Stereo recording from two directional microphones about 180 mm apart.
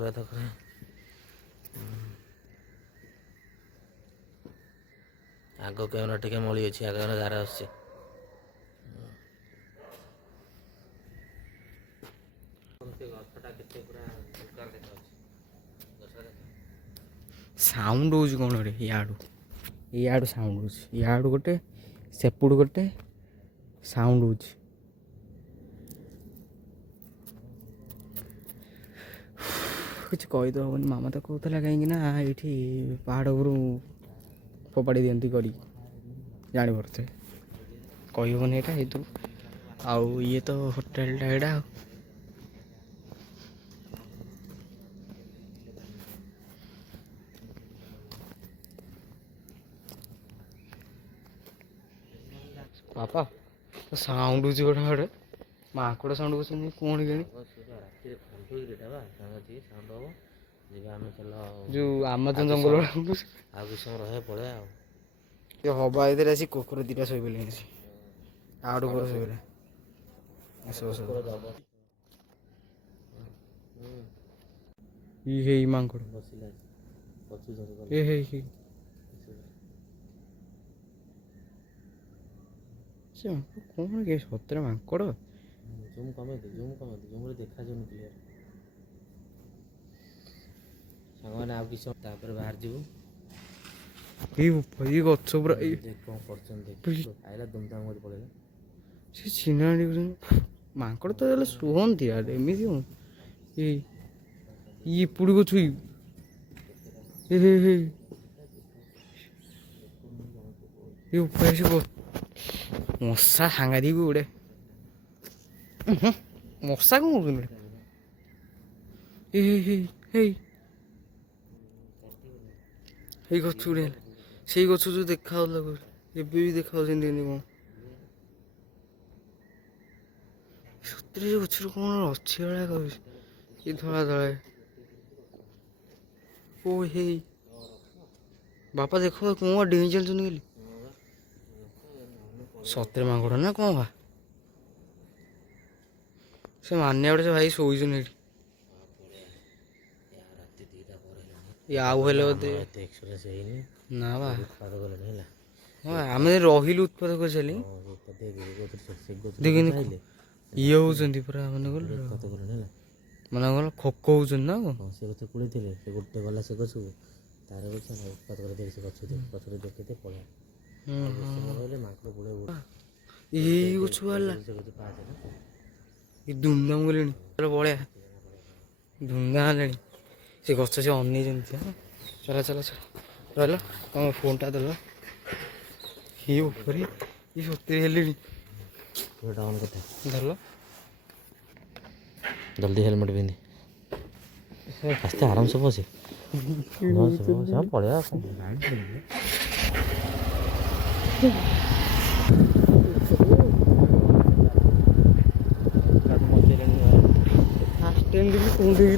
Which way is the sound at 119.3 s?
Centre (ahead or behind).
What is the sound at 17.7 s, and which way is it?
Speech, 5° left (ahead or behind).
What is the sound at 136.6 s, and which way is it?
Speech, 15° right (ahead or behind).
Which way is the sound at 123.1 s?
Centre (ahead or behind).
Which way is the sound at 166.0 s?
60° right (ahead or behind).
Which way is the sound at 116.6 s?
5° right (ahead or behind).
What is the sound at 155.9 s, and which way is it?
Speech, 5° left (ahead or behind).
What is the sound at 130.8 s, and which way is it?
Speech, centre (ahead or behind).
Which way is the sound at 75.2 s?
10° left (ahead or behind).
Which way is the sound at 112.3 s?
30° left (ahead or behind).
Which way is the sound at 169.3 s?
50° right (ahead or behind).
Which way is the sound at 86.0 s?
25° left (ahead or behind).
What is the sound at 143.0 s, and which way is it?
Speech, centre (ahead or behind).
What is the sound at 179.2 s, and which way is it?
Speech, 5° left (ahead or behind).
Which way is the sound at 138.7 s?
Centre (ahead or behind).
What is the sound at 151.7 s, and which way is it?
Speech, centre (ahead or behind).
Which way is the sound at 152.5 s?
40° right (ahead or behind).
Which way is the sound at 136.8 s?
5° right (ahead or behind).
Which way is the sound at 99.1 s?
Centre (ahead or behind).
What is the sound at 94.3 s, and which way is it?
Speech, centre (ahead or behind).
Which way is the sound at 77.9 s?
5° left (ahead or behind).